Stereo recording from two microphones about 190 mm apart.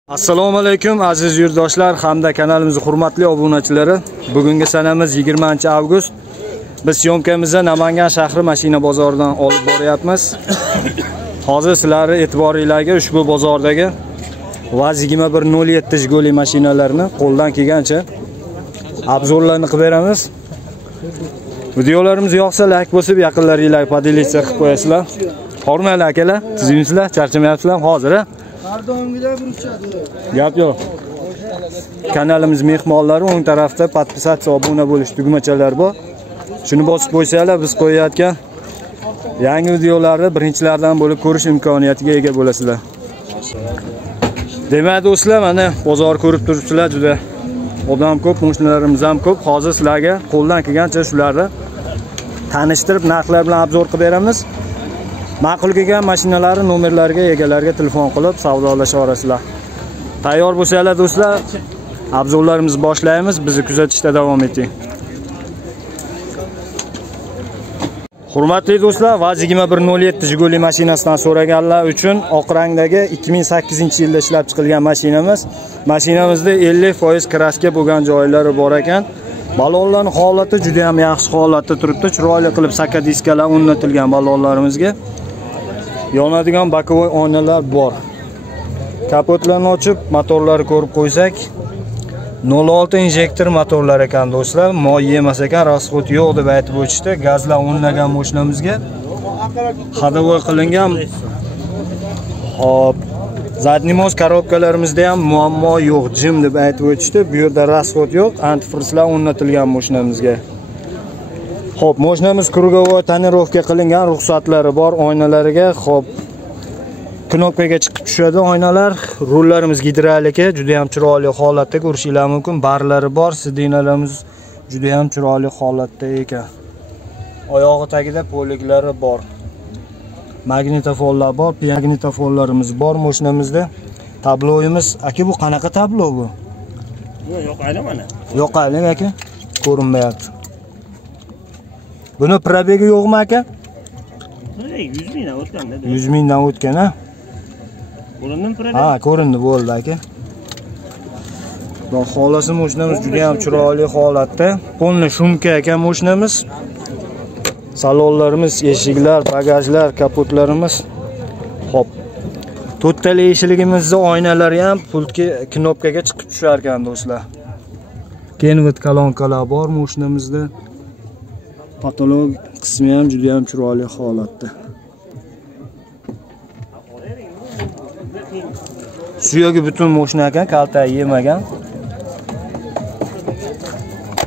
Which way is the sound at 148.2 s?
50° left (ahead or behind).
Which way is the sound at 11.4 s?
5° right (ahead or behind).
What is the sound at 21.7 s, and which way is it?
A man's voice, 5° left (ahead or behind).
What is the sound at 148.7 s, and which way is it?
Speech, 30° left (ahead or behind).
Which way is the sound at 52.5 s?
15° right (ahead or behind).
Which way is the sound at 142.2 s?
15° left (ahead or behind).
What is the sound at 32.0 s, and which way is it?
Speech, 10° right (ahead or behind).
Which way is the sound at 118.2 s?
20° left (ahead or behind).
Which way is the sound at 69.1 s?
5° right (ahead or behind).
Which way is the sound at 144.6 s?
55° left (ahead or behind).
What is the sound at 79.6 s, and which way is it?
Speech, 20° left (ahead or behind).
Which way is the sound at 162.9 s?
5° left (ahead or behind).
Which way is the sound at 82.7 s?
5° left (ahead or behind).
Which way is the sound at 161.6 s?
5° right (ahead or behind).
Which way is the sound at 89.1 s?
15° left (ahead or behind).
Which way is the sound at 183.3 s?
50° right (ahead or behind).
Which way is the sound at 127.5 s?
30° left (ahead or behind).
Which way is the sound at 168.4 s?
5° left (ahead or behind).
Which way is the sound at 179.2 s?
Centre (ahead or behind).